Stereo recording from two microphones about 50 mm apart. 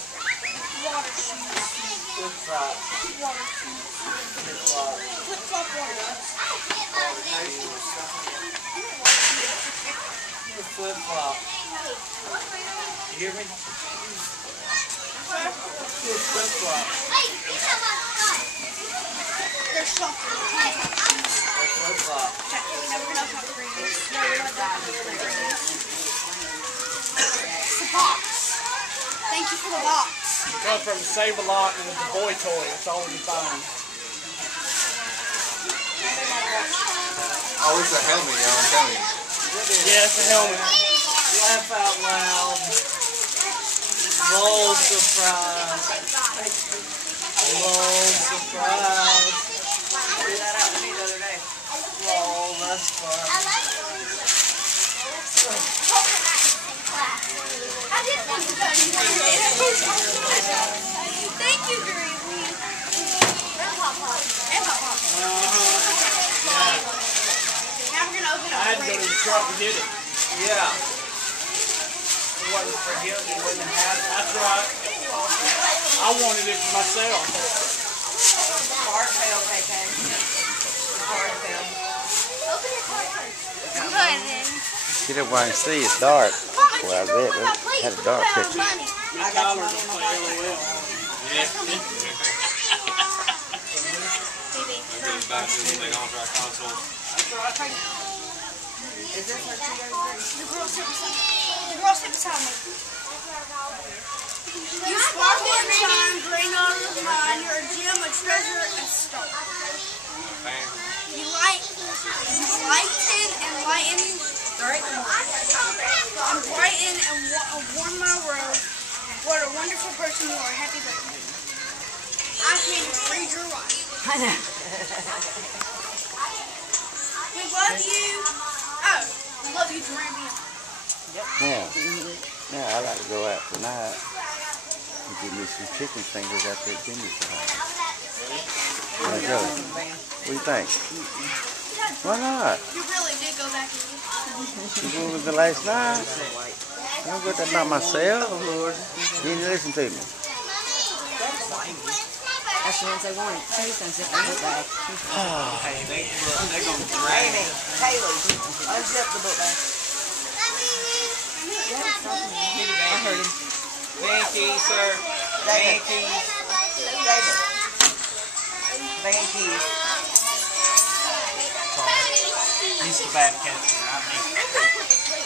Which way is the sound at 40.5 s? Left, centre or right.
Centre.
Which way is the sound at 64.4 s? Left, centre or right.
Centre.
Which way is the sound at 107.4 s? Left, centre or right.
Left.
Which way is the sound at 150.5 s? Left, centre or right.
Centre.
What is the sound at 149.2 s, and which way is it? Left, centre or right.
Speech, right.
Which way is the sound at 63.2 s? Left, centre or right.
Centre.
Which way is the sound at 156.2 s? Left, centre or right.
Centre.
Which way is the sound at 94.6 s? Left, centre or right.
Centre.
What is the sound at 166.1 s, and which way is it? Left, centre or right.
Children playing, centre.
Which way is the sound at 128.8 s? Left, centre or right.
Centre.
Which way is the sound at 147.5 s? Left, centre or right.
Centre.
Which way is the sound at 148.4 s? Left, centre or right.
Right.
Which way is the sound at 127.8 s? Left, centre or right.
Centre.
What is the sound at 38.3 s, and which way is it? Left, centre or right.
Speech, centre.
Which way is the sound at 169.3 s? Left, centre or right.
Left.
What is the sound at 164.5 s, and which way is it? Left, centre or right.
Speech, right.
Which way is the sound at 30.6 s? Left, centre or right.
Left.